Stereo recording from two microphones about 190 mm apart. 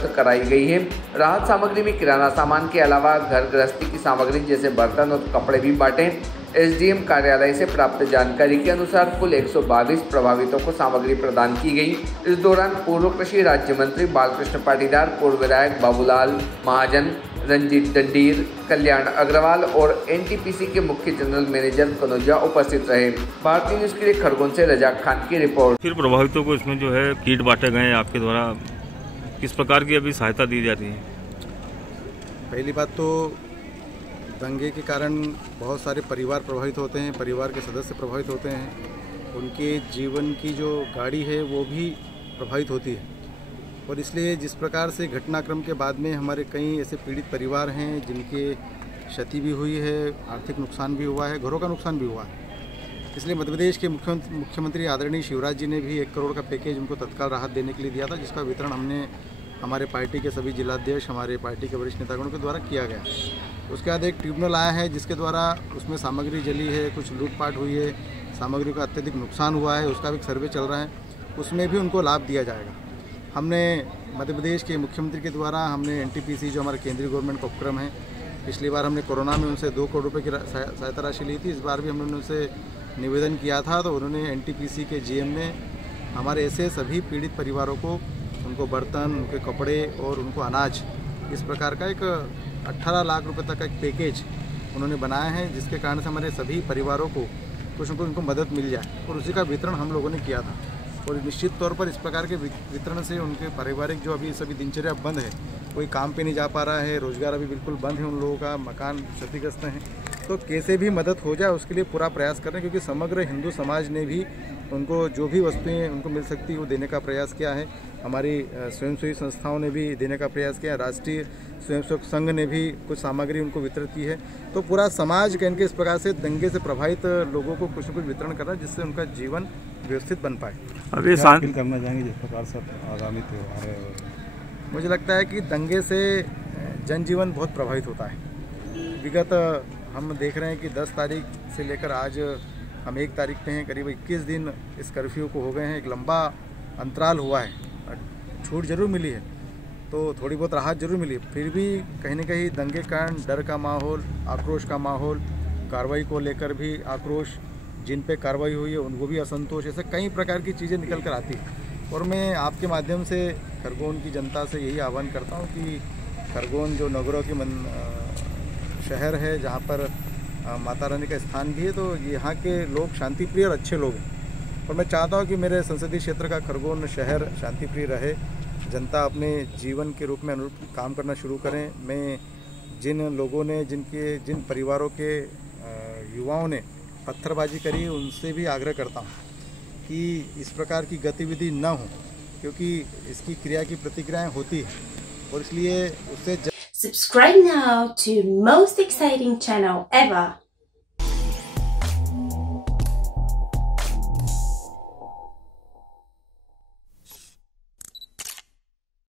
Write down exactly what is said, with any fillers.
कराई गई है। राहत सामग्री में किराना सामान के अलावा घर गृहस्थी की सामग्री जैसे बर्तन और कपड़े भी बांटे। एसडीएम कार्यालय से प्राप्त जानकारी के अनुसार कुल एक सौ बाईस प्रभावितों को सामग्री प्रदान की गई। इस दौरान पूर्व कृषि राज्य मंत्री बालकृष्ण पाटीदार, पूर्व विधायक बाबूलाल महाजन, रंजीत दंडीर, कल्याण अग्रवाल और एनटीपीसी के मुख्य जनरल मैनेजर कनौजा उपस्थित रहे। भारतीय न्यूज के लिए खरगोन से रजाक खान की रिपोर्ट। फिर प्रभावितों को इसमें जो है किट बांटे गए आपके द्वारा, किस प्रकार की अभी सहायता दी जा रही है? पहली बात तो दंगे के कारण बहुत सारे परिवार प्रभावित होते हैं, परिवार के सदस्य प्रभावित होते हैं, उनके जीवन की जो गाड़ी है वो भी प्रभावित होती है। और इसलिए जिस प्रकार से घटनाक्रम के बाद में हमारे कई ऐसे पीड़ित परिवार हैं जिनके क्षति भी हुई है, आर्थिक नुकसान भी हुआ है, घरों का नुकसान भी हुआ है, इसलिए मध्य प्रदेश के मुख्यमंत्री मुख्यमंत्री आदरणीय शिवराज जी ने भी एक करोड़ का पैकेज उनको तत्काल राहत देने के लिए दिया था, जिसका वितरण हमने हमारे पार्टी के सभी जिलाध्यक्ष, हमारे पार्टी के वरिष्ठ नेतागणों के द्वारा किया गया। उसके बाद एक ट्रिब्यूनल आया है जिसके द्वारा उसमें सामग्री जली है, कुछ लूटपाट हुई है, सामग्री का अत्यधिक नुकसान हुआ है, उसका भी सर्वे चल रहा है, उसमें भी उनको लाभ दिया जाएगा। हमने मध्य प्रदेश के मुख्यमंत्री के द्वारा हमने एनटीपीसी जो हमारे केंद्रीय गवर्नमेंट का उपक्रम है, पिछली बार हमने कोरोना में उनसे दो करोड़ रुपए की सहायता राशि ली थी, इस बार भी हमने उनसे निवेदन किया था, तो उन्होंने एनटीपीसी के जीएम ने हमारे ऐसे सभी पीड़ित परिवारों को उनको बर्तन, उनके कपड़े और उनको अनाज, इस प्रकार का एक अठारह लाख रुपए तक का एक पैकेज उन्होंने बनाया है, जिसके कारण से हमारे सभी परिवारों को कुछ न कुछ उनको मदद मिल जाए, और उसी का वितरण हम लोगों ने किया था। और निश्चित तौर पर इस प्रकार के वितरण से उनके पारिवारिक जो अभी सभी दिनचर्या बंद है, कोई काम पे नहीं जा पा रहा है, रोजगार अभी बिल्कुल बंद है, उन लोगों का मकान क्षतिग्रस्त हैं, तो कैसे भी मदद हो जाए उसके लिए पूरा प्रयास कर रहे हैं, क्योंकि समग्र हिंदू समाज ने भी उनको जो भी वस्तुएं उनको मिल सकती है वो देने का प्रयास किया है। हमारी स्वयंसेवी संस्थाओं ने भी देने का प्रयास किया, राष्ट्रीय स्वयंसेवक संघ ने भी कुछ सामग्री उनको वितरित की है, तो पूरा समाज कह के इस प्रकार से दंगे से प्रभावित लोगों को कुछ न कुछ वितरण कर रहा है, जिससे उनका जीवन व्यवस्थित बन पाए। अभी शांति करना चाहेंगे जिस प्रकार से आगामी त्यौहार है, मुझे लगता है कि दंगे से जनजीवन बहुत प्रभावित होता है। विगत हम देख रहे हैं कि दस तारीख से लेकर आज हम एक तारीख पे हैं, करीब इक्कीस दिन इस कर्फ्यू को हो गए हैं, एक लंबा अंतराल हुआ है, छूट जरूर मिली है, तो थोड़ी बहुत राहत जरूर मिली है, फिर भी कहीं ना कहीं दंगे के कारण डर का माहौल, आक्रोश का माहौल, कार्रवाई को लेकर भी आक्रोश, जिन पे कार्रवाई हुई है उनको भी असंतोष, ऐसे कई प्रकार की चीज़ें निकल कर आती हैं। और मैं आपके माध्यम से खरगोन की जनता से यही आह्वान करता हूँ कि खरगोन जो नगरों की मन शहर है, जहाँ पर माता रानी का स्थान भी है, तो यहाँ के लोग शांतिप्रिय और अच्छे लोग हैं, और मैं चाहता हूँ कि मेरे संसदीय क्षेत्र का खरगोन शहर शांतिप्रिय रहे, जनता अपने जीवन के रूप में अनुरूप काम करना शुरू करें। मैं जिन लोगों ने, जिनके जिन परिवारों के युवाओं ने पत्थरबाजी करी, उनसे भी आग्रह करता हूँ कि इस प्रकार की गतिविधि न हो, क्योंकि इसकी क्रिया की प्रतिक्रियाएं होती है, और इसलिए उससे Subscribe now to most exciting channel ever.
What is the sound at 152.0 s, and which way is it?
Speech, centre (ahead or behind).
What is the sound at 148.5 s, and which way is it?
Speech, centre (ahead or behind).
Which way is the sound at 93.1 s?
5° left (ahead or behind).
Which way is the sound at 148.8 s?
10° right (ahead or behind).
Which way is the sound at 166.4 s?
5° left (ahead or behind).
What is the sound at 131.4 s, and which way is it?
A man's voice, 35° left (ahead or behind).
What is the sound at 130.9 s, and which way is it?
Speech, 10° right (ahead or behind).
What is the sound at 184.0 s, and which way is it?
Speech, 15° right (ahead or behind).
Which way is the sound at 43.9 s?
25° left (ahead or behind).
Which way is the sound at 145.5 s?
Centre (ahead or behind).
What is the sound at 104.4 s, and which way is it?
Speech, 10° left (ahead or behind).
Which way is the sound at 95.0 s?
5° left (ahead or behind).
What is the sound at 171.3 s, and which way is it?
Speech, centre (ahead or behind).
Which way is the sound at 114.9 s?
Centre (ahead or behind).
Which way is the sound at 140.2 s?
5° left (ahead or behind).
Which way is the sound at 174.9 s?
5° left (ahead or behind).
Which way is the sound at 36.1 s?
5° left (ahead or behind).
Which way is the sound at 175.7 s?
20° right (ahead or behind).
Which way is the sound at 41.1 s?
25° left (ahead or behind).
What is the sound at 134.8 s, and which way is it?
Speech, 5° left (ahead or behind).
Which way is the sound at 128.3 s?
10° left (ahead or behind).